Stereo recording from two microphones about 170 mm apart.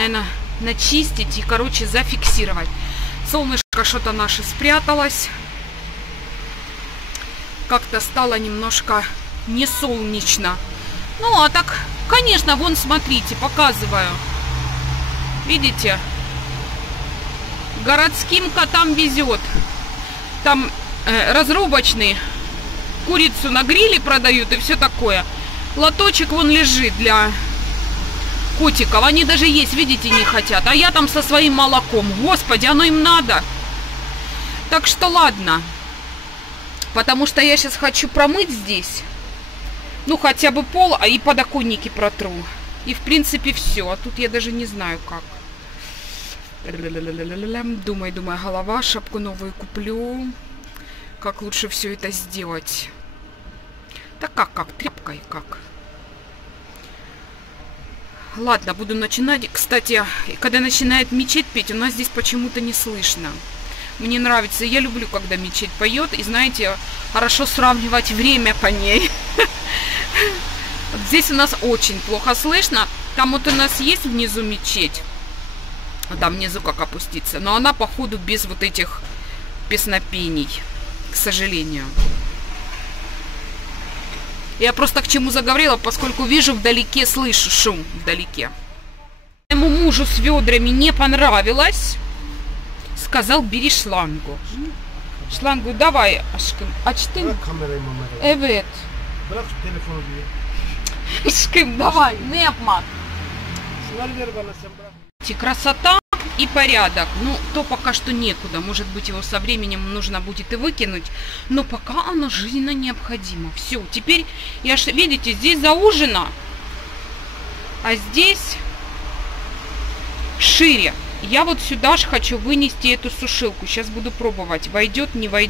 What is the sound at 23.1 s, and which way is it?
Speech, 5° left (ahead or behind).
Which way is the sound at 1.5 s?
Centre (ahead or behind).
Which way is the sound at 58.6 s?
15° left (ahead or behind).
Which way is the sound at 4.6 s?
5° left (ahead or behind).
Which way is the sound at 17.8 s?
10° left (ahead or behind).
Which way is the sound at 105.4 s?
Centre (ahead or behind).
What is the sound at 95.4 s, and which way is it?
Speech, centre (ahead or behind).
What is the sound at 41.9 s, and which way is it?
Speech, centre (ahead or behind).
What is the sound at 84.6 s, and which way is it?
Speech, 10° left (ahead or behind).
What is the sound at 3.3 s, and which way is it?
Speech, 20° left (ahead or behind).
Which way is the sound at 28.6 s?
10° left (ahead or behind).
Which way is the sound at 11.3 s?
Centre (ahead or behind).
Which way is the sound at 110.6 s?
5° right (ahead or behind).